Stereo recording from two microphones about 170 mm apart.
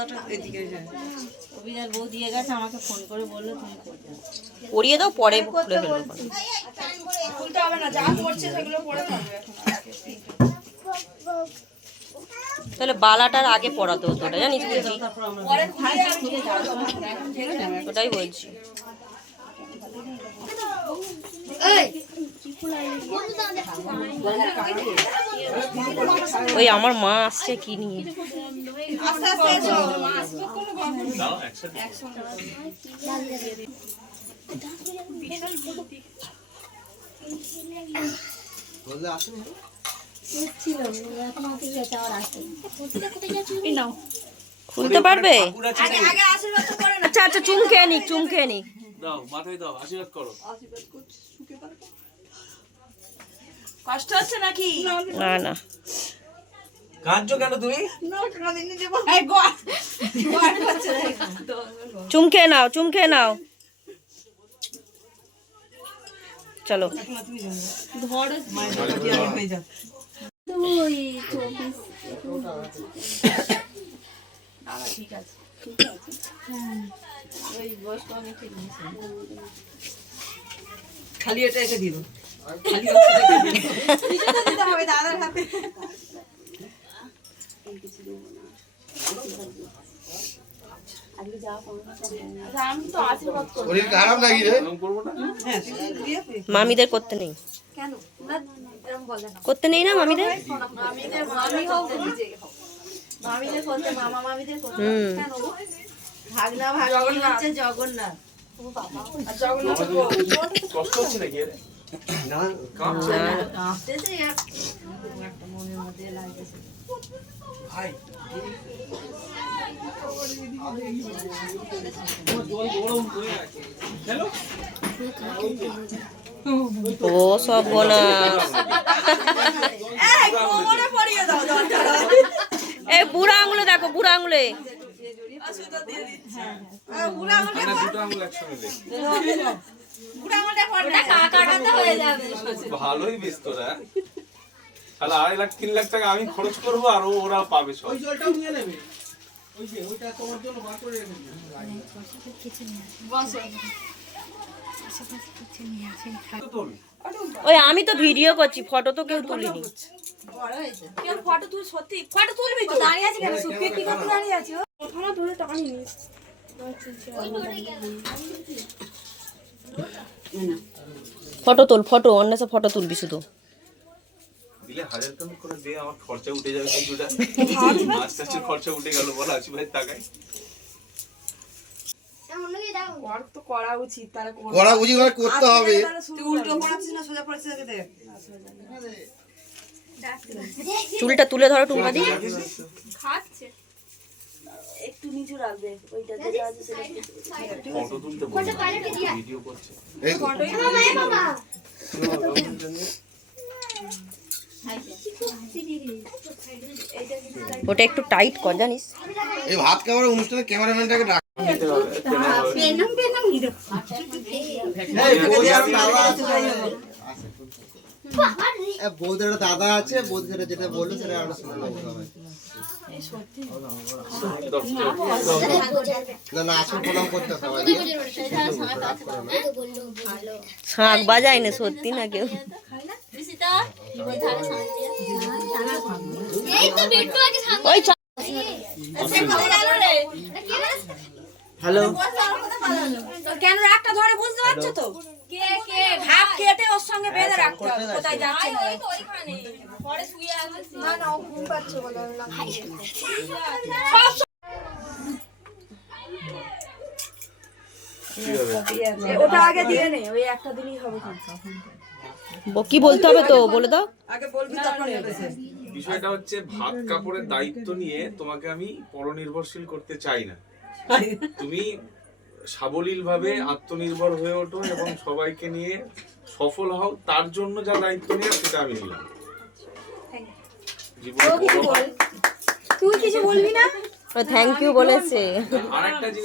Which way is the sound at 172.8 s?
20° right (ahead or behind).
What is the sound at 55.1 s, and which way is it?
Speech, centre (ahead or behind).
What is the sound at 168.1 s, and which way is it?
Speech, centre (ahead or behind).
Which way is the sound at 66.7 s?
10° right (ahead or behind).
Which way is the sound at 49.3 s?
30° right (ahead or behind).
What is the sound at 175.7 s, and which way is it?
Speech, 20° right (ahead or behind).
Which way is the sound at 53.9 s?
25° right (ahead or behind).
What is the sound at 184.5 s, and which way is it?
A man's voice, 75° right (ahead or behind).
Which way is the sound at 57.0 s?
5° right (ahead or behind).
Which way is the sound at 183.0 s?
15° right (ahead or behind).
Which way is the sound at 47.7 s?
20° right (ahead or behind).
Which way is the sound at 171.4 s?
35° right (ahead or behind).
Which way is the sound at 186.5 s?
20° right (ahead or behind).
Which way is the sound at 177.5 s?
35° right (ahead or behind).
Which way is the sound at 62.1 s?
5° right (ahead or behind).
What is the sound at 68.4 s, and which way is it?
A woman's voice, 25° right (ahead or behind).